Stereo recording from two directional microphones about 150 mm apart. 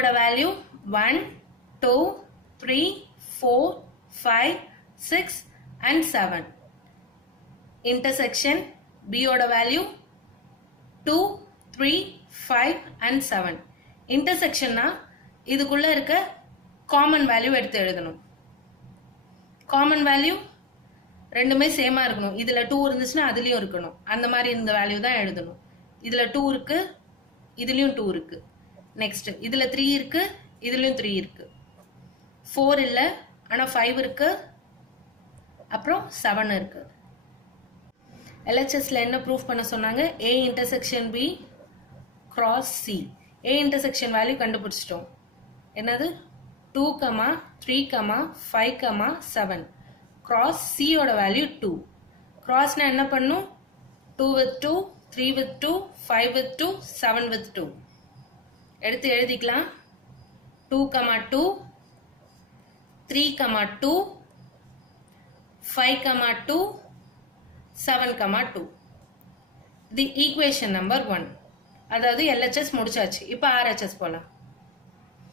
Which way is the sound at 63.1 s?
60° left (ahead or behind).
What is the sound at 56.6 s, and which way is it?
A woman's voice, 65° left (ahead or behind).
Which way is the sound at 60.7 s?
60° left (ahead or behind).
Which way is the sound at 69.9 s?
65° left (ahead or behind).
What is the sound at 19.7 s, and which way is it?
A woman's voice, 65° left (ahead or behind).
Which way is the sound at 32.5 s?
65° left (ahead or behind).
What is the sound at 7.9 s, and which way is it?
A woman's voice, 65° left (ahead or behind).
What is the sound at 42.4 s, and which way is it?
A woman's voice, 60° left (ahead or behind).